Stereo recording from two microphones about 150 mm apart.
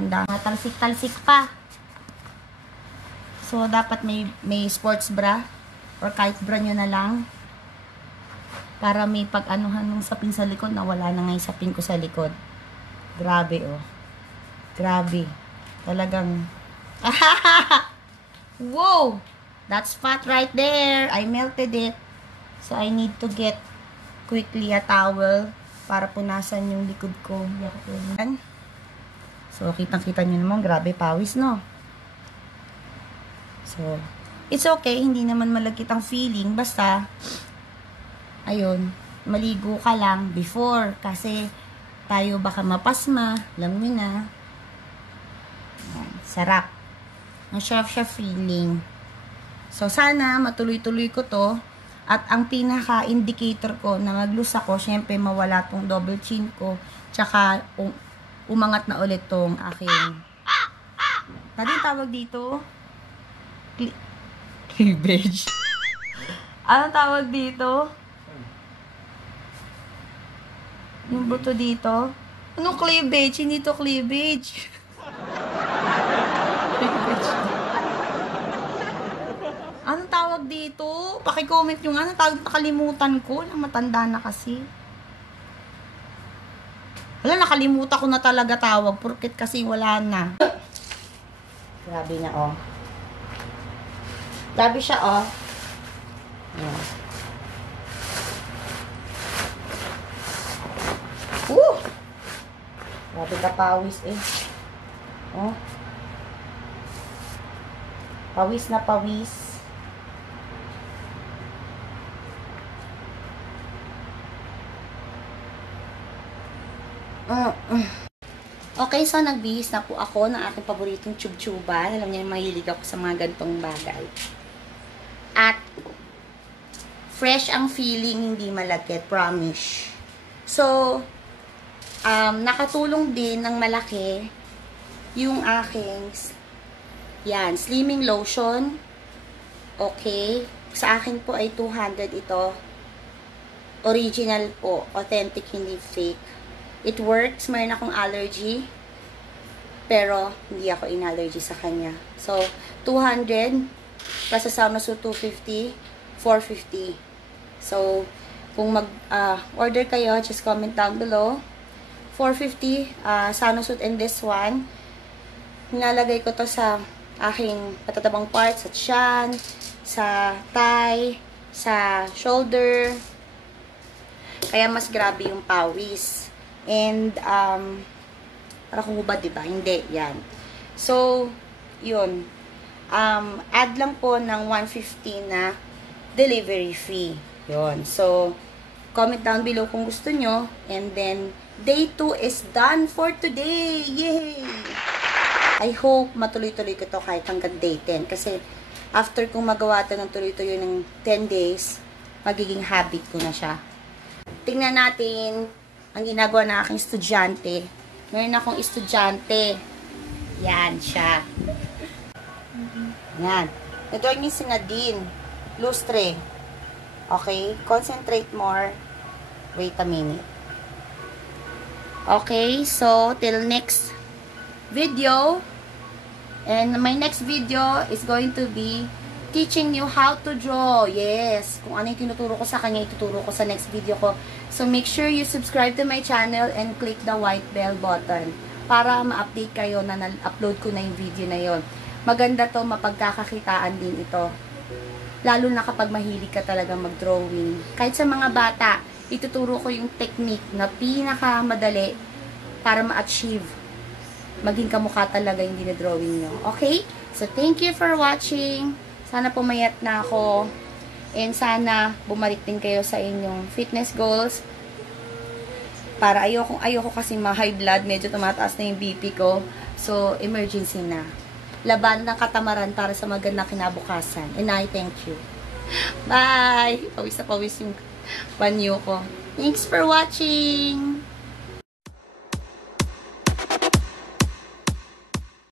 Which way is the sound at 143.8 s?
10° left (ahead or behind).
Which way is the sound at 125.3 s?
5° left (ahead or behind).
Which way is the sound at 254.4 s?
10° left (ahead or behind).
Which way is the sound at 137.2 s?
5° left (ahead or behind).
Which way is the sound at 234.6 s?
10° left (ahead or behind).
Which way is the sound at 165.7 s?
10° left (ahead or behind).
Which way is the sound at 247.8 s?
10° left (ahead or behind).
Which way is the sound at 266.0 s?
10° left (ahead or behind).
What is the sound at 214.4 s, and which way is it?
A woman's voice, 15° left (ahead or behind).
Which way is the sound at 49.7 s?
10° right (ahead or behind).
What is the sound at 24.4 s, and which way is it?
Speech, 10° right (ahead or behind).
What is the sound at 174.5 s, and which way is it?
A woman's voice, 5° left (ahead or behind).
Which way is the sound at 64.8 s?
5° right (ahead or behind).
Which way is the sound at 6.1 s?
10° left (ahead or behind).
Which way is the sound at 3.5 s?
5° left (ahead or behind).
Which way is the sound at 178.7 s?
5° left (ahead or behind).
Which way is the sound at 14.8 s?
5° right (ahead or behind).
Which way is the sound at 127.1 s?
5° left (ahead or behind).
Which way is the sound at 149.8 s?
10° left (ahead or behind).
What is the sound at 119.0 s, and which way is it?
A woman's voice, 5° left (ahead or behind).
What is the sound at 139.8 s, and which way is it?
A woman's voice, 5° left (ahead or behind).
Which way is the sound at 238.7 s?
10° left (ahead or behind).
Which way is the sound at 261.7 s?
5° left (ahead or behind).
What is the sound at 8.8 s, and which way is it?
A woman's voice, centre (ahead or behind).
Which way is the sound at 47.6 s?
10° left (ahead or behind).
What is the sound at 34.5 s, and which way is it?
A woman's voice, centre (ahead or behind).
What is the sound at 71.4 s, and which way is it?
Speech, 5° right (ahead or behind).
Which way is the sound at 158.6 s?
5° left (ahead or behind).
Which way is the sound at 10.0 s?
15° left (ahead or behind).